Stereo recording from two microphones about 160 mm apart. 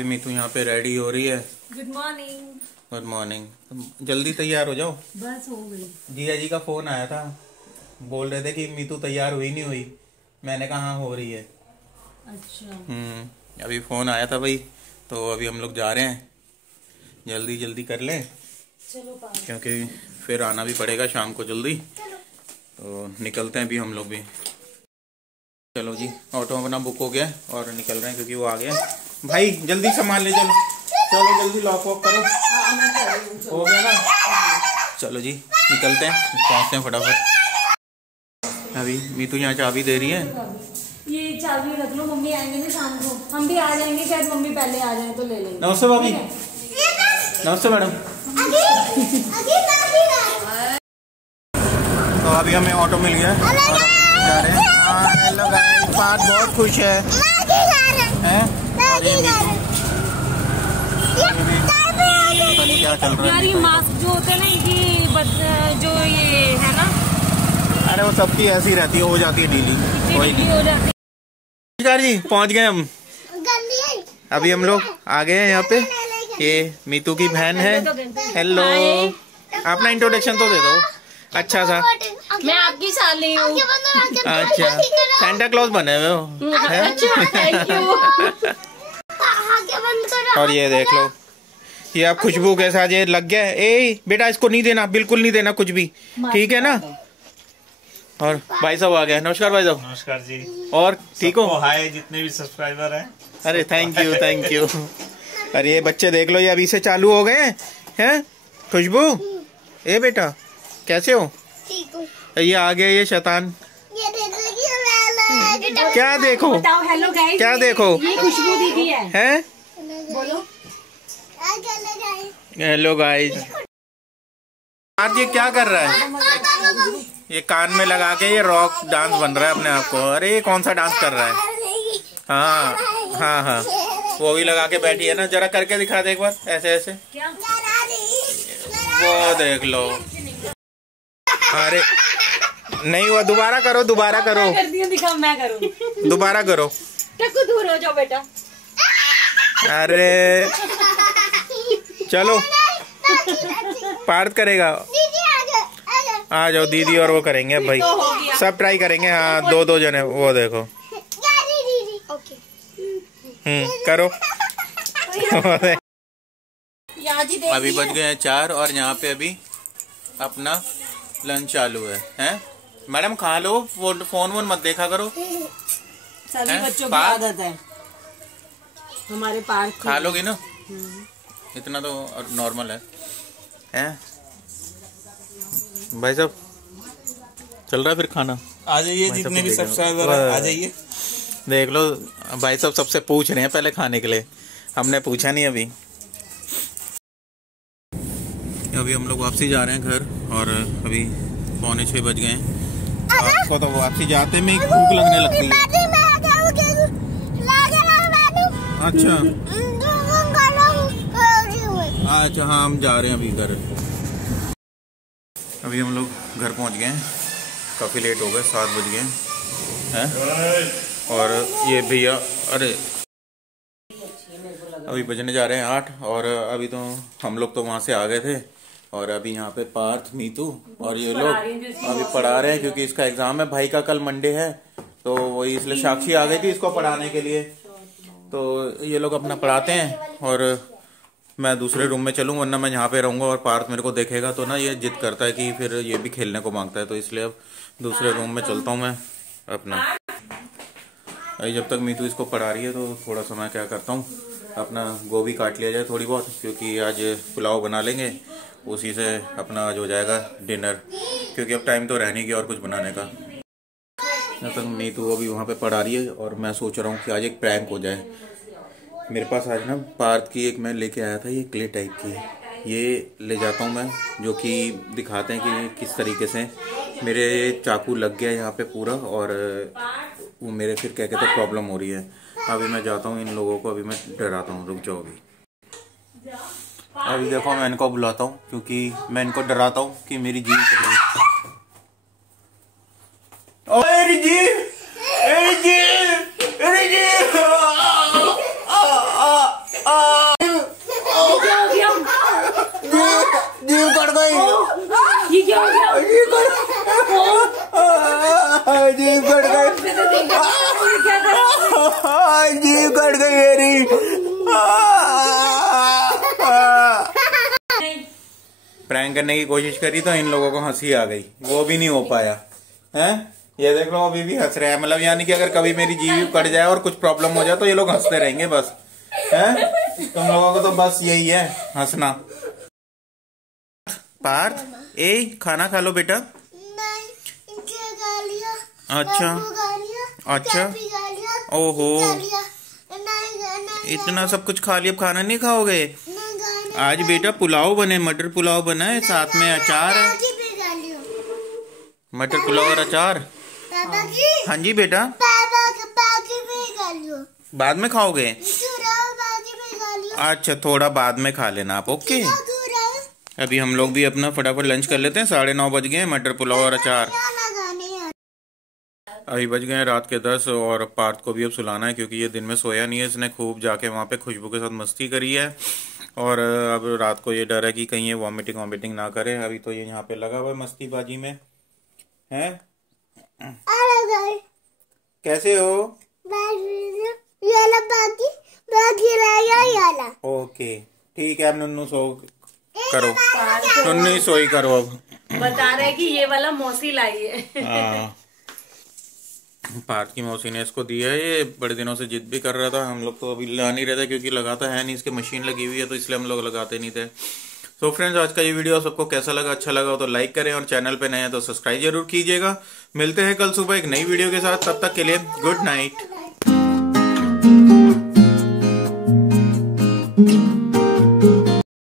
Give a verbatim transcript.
मीतू यहाँ पे रेडी हो रही है। Good morning. Good morning. जल्दी तैयार हो जाओ। बस हो गई। जिया जी का फोन आया था, बोल रहे थे कि मीतू तैयार हुई नहीं हुई। मैंने कहा हाँ हो रही है। अच्छा। हम्म अभी फोन आया था भाई, तो अभी हम लोग जा रहे हैं, जल्दी जल्दी कर लें चलो, क्योंकि फिर आना भी पड़ेगा शाम को जल्दी। तो निकलते हैं अभी हम लोग भी। चलो जी, ऑटो अपना बुक हो गया और निकल रहे हैं क्योंकि वो आ गया। भाई जल्दी संभाल ले, चलो चलो जल्दी लॉक वॉक करो। हो गया ना? चलो जी निकलते हैं, पहुँचते हैं फटाफट। अभी मीतू यहाँ चाबी दे रही है। ये चाबी रख लो, मम्मी आएंगे ना शाम को, हम भी आ जाएंगे, शायद मम्मी पहले आ जाए तो ले लेंगे। नमस्ते भाभी। नमस्ते मैडम। तो अभी हमें ऑटो मिल गया और जा रहे हैं। हेलो गाइस, बात बहुत खुश है हैं? क्या चल रहा है यार? ये मास्क जो होते हैं ना, इनकी जो ये है ना, अरे वो सबकी ऐसी रहती है, हो जाती है ढीली, हो जाती है। जी पहुंच गए हम। अभी हम लोग आ गए हैं यहाँ पे। ये मीतू की बहन है। हेलो, अपना इंट्रोडक्शन तो दे दो अच्छा सा। मैं आपकी साली हूँ। अच्छा, सेंटा क्लॉज बने हुए हो। अच्छा, थैंक यू। और ये देख लो, ये आप खुशबू के साथ ये लग गया है। ए बेटा, इसको नहीं देना, बिल्कुल नहीं देना कुछ भी, ठीक है ना? और भाई साहब आ गए। नमस्कार भाई साहब। नमस्कार जी। और ठीक हो? हाय जितने भी सब्सक्राइबर हैं। अरे थैंक यू थैंक यू। अरे ये बच्चे देख लो, ये अभी से चालू हो गए हैं। खुशबू, ए बेटा कैसे हो? ठीक हूँ। ये आ गया ये शैतान। ये देखो, क्या देखो? बताओ हेलो गाइस। क्या देखो? ये खुशबू दीदी है। हैं? बोलो हेलो गाइस। आज ये क्या कर रहा है? ये कान में लगा के ये रॉक डांस बन रहा है अपने आप को। अरे ये कौन सा डांस कर रहा है? हाँ हाँ हाँ, वो भी लगा के बैठी है ना। जरा करके दिखा दे एक बार, ऐसे ऐसे। वो देख लो। अरे नहीं, वो दोबारा करो, दोबारा करो। दिखा, मैं करूँ। दोबारा करो। दूर हो जाओ बेटा। अरे चलो, पार्थ करेगा। आ जाओ, दीदी और वो करेंगे भाई, सब ट्राई करेंगे। हाँ दो दो जने। वो देखो, हम्म करो। अभी बज गए हैं चार और यहाँ पे अभी अपना लंच चालू है। हैं मैडम खा लो, फोन वोन मत देखा करो। सभी बच्चों की आदत है। हमारे पार्क खा लोगे ना, इतना तो नॉर्मल है। हैं भाई साहब, चल रहा है फिर खाना। आ जाइए जितने भी सब्सक्राइबर आ जाइए। देख लो भाई साहब सबसे पूछ रहे हैं पहले खाने के लिए, हमने पूछा नहीं अभी। अभी हम लोग वापसी जा रहे हैं घर और अभी पौने छह बज गए हैं। आपको तो वापसी जाते में भूख लगने लगती है। अच्छा अच्छा, हाँ हम जा रहे हैं अभी घर। अभी हम लोग घर पहुंच गए हैं, काफ़ी लेट हो गए, सात बज गए हैं। और ये भैया, अरे अभी बजने जा रहे हैं आठ और अभी तो हम लोग तो वहाँ से आ गए थे और अभी यहाँ पे पार्थ, नीतू और ये लोग अभी पढ़ा रहे हैं क्योंकि इसका एग्जाम है भाई का, कल मंडे है तो वही इसलिए साक्षी आ गई थी इसको पढ़ाने के लिए। तो ये लोग अपना पढ़ाते हैं और मैं दूसरे रूम में चलूँ वरना मैं यहाँ पे रहूंगा और पार्थ मेरे को देखेगा तो ना ये जिद करता है कि फिर ये भी खेलने को मांगता है, तो इसलिए अब दूसरे रूम में चलता हूँ मैं अपना। जब तक मीतू इसको पढ़ा रही है तो थोड़ा सा मैं क्या करता हूँ अपना गोभी काट लिया जाए थोड़ी बहुत, क्योंकि आज पुलाव बना लेंगे उसी से अपना आज हो जाएगा डिनर, क्योंकि अब टाइम तो रह नहीं गया और कुछ बनाने का। जब तक नीतू अभी वहाँ पे पढ़ा रही है और मैं सोच रहा हूँ कि आज एक प्रैंक हो जाए। मेरे पास आज ना पार्थ की एक मैं लेके आया था, ये क्ले टाइप की, ये ले जाता हूँ मैं, जो कि दिखाते हैं कि किस तरीके से मेरे चाकू लग गया यहाँ पे पूरा और वो मेरे फिर क्या कहते हैं प्रॉब्लम हो रही है। अभी मैं जाता हूँ इन लोगों को, अभी मैं डराता हूँ, रुक जाओ अभी। अभी देखो मैं इनको बुलाता हूँ क्योंकि मैं इनको डराता हूँ कि मेरी जीभ मेरी जीभ मेरी जीभ मेरी जीभ जीभ कट गई, ये क्या हो गया? जीभ कट गई, जीभ कट गई मेरी। प्रैंक करने की कोशिश करी तो इन लोगों को हंसी आ गई, वो भी नहीं हो पाया हैं। ये देख लो अभी भी हंस रहे हैं, मतलब यानी कि अगर कभी मेरी जीभ कट जाए और कुछ प्रॉब्लम हो जाए तो ये लोग हंसते रहेंगे बस, हैं? तुम लोगों को तो बस यही है हंसना। पार्थ ए खाना खा लो बेटा। अच्छा अच्छा, ओहो इतना सब कुछ खा लिया, अब खाना नहीं खाओगे? आज बेटा पुलाव बने, मटर पुलाव बना है, साथ में अचार है। मटर पुलाव और अचार। हाँ जी बेटा, बाद में खाओगे? अच्छा थोड़ा बाद में खा लेना आप, ओके। अभी हम लोग भी अपना फटाफट लंच कर लेते हैं, साढ़े नौ बज गए। मटर पुलाव और अचार। अभी बज गए रात के दस और पार्थ को भी अब सुलाना है क्योंकि ये दिन में सोया नहीं है, इसने खूब जाके वहाँ पे खुशबू के साथ मस्ती करी है और अब रात को ये डर है कि कहीं ये वॉमिटिंग वॉमिटिंग ना करे। अभी तो ये यहाँ पे लगा हुआ है मस्ती बाजी में है। कैसे हो? ओके ठीक है, अब नुन्नू सो करो, नुन्नू सोई करो। अब बता रहे कि ये वाला मौसी लाई है। पार्थ की मौसी ने इसको दिया है, ये बड़े दिनों से जिद भी कर रहा था। हम लोग तो अभी ला नहीं रहे थे क्योंकि लगाता है नहीं, इसके मशीन लगी हुई है तो इसलिए हम लोग लगाते नहीं थे। तो फ्रेंड्स आज का ये वीडियो सबको कैसा लगा, अच्छा लगा तो लाइक करें और चैनल पे नए हैं तो सब्सक्राइब जरूर कीजिएगा। मिलते हैं कल सुबह एक नई वीडियो के साथ, तब तक के लिए गुड नाइट।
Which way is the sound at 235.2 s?
15° right (ahead or behind).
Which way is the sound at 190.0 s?
25° left (ahead or behind).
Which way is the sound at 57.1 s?
20° right (ahead or behind).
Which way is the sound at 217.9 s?
15° left (ahead or behind).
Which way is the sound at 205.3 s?
20° right (ahead or behind).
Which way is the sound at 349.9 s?
85° left.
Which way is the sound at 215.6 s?
5° left (ahead or behind).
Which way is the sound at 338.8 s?
10° left (ahead or behind).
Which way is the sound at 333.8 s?
15° left (ahead or behind).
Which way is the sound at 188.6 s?
30° left (ahead or behind).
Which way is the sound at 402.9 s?
15° right (ahead or behind).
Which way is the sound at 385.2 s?
10° left (ahead or behind).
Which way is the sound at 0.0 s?
15° right (ahead or behind).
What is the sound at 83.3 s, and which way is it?
Child singing, 35° left (ahead or behind).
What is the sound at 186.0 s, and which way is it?
Speech, 25° left (ahead or behind).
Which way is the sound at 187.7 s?
35° left (ahead or behind).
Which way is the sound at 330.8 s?
20° left (ahead or behind).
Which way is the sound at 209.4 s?
20° right (ahead or behind).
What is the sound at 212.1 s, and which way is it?
Speech, 35° left (ahead or behind).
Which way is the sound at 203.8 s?
45° left (ahead or behind).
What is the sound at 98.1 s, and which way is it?
Speech, centre (ahead or behind).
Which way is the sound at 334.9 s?
15° left (ahead or behind).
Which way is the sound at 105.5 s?
30° left (ahead or behind).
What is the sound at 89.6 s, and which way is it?
Child singing, 15° right (ahead or behind).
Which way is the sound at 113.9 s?
10° right (ahead or behind).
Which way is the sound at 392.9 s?
10° right (ahead or behind).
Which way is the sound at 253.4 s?
5° right (ahead or behind).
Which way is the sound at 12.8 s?
15° right (ahead or behind).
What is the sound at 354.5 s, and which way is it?
A child's voice, 20° left (ahead or behind).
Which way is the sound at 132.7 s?
10° right (ahead or behind).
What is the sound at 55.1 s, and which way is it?
Speech, 25° right (ahead or behind).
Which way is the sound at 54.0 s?
25° left (ahead or behind).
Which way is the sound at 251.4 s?
5° right (ahead or behind).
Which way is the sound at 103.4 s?
5° left (ahead or behind).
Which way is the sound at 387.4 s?
20° left (ahead or behind).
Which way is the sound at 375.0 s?
5° left (ahead or behind).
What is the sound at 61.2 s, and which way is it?
Vehicle, 15° right (ahead or behind).